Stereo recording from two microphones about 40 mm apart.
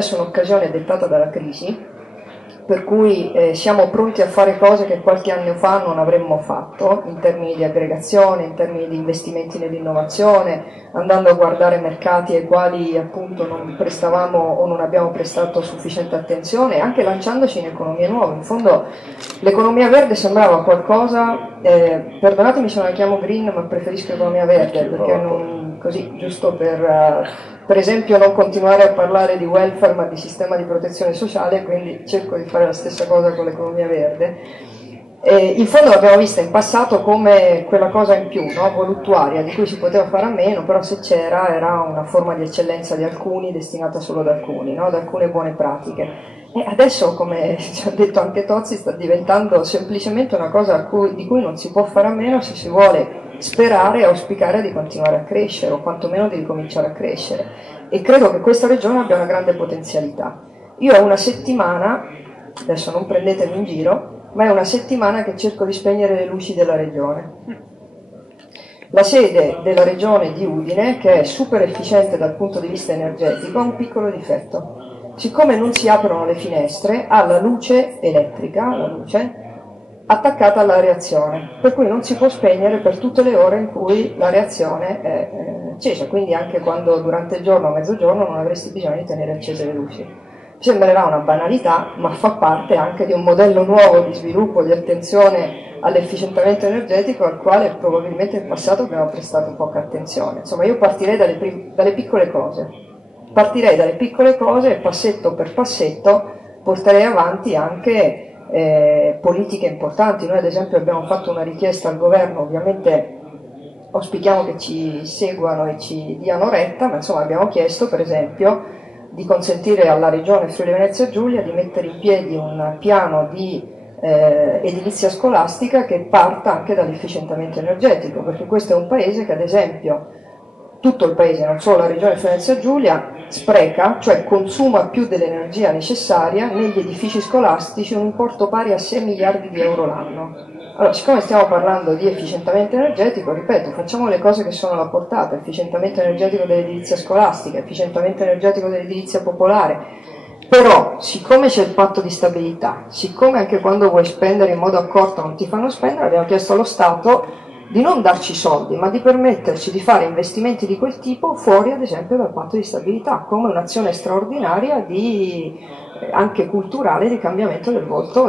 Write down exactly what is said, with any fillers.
È un'occasione dettata dalla crisi, per cui eh, siamo pronti a fare cose che qualche anno fa non avremmo fatto, in termini di aggregazione, in termini di investimenti nell'innovazione, andando a guardare mercati ai quali appunto non prestavamo o non abbiamo prestato sufficiente attenzione, anche lanciandoci in economie nuove. In fondo l'economia verde sembrava qualcosa, eh, perdonatemi se non la chiamo green, ma preferisco economia verde, perché non, così, giusto per... Uh, per esempio non continuare a parlare di welfare ma di sistema di protezione sociale, quindi cerco di fare la stessa cosa con l'economia verde. E in fondo l'abbiamo vista in passato come quella cosa in più, no? Voluttuaria, di cui si poteva fare a meno, però se c'era era una forma di eccellenza di alcuni, destinata solo ad alcuni, no? Ad alcune buone pratiche. E adesso, come ci ha detto anche Tozzi, sta diventando semplicemente una cosa cui, di cui non si può fare a meno se si vuole sperare e auspicare di continuare a crescere, o quantomeno di ricominciare a crescere. E credo che questa regione abbia una grande potenzialità. Io è una settimana, adesso non prendetemi in giro, ma è una settimana che cerco di spegnere le luci della regione. La sede della regione di Udine, che è super efficiente dal punto di vista energetico, ha un piccolo difetto. Siccome non si aprono le finestre, ha la luce elettrica, la luce, attaccata alla reazione, per cui non si può spegnere per tutte le ore in cui la reazione è accesa, quindi anche quando durante il giorno o mezzogiorno non avresti bisogno di tenere accese le luci. Sembrerà una banalità, ma fa parte anche di un modello nuovo di sviluppo, di attenzione all'efficientamento energetico al quale probabilmente in passato abbiamo prestato poca attenzione. Insomma, io partirei dalle, dalle piccole cose, partirei dalle piccole cose e passetto per passetto porterei avanti anche Eh, politiche importanti. Noi ad esempio abbiamo fatto una richiesta al governo, ovviamente auspichiamo che ci seguano e ci diano retta, ma insomma abbiamo chiesto per esempio di consentire alla regione Friuli Venezia Giulia di mettere in piedi un piano di eh, edilizia scolastica che parta anche dall'efficientamento energetico, perché questo è un paese che ad esempio tutto il paese, non solo la regione Friuli Venezia Giulia, spreca, cioè consuma più dell'energia necessaria negli edifici scolastici, un importo pari a sei miliardi di euro l'anno. Allora, siccome stiamo parlando di efficientamento energetico, ripeto, facciamo le cose che sono alla portata: efficientamento energetico dell'edilizia scolastica, efficientamento energetico dell'edilizia popolare. Però, siccome c'è il patto di stabilità, siccome anche quando vuoi spendere in modo accorto non ti fanno spendere, abbiamo chiesto allo Stato di non darci soldi, ma di permetterci di fare investimenti di quel tipo fuori ad esempio dal patto di stabilità, come un'azione straordinaria di, eh, anche culturale, di cambiamento del volto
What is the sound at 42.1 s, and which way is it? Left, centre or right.
A man's voice, right.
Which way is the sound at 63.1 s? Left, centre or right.
Right.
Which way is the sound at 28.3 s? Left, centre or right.
Right.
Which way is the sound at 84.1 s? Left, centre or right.
Centre.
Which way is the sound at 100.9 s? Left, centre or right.
Right.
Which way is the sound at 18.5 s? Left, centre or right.
Right.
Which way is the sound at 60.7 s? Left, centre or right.
Centre.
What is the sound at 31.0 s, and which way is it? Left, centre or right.
Speech, right.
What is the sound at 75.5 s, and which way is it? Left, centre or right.
A woman's voice, right.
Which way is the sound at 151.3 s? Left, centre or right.
Centre.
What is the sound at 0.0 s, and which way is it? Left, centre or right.
Speech, right.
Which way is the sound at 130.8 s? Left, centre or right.
Right.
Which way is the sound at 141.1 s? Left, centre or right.
Right.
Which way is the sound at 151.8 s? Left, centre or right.
Right.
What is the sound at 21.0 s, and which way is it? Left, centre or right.
Speech, centre.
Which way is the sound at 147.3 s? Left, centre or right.
Right.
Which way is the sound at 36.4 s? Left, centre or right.
Centre.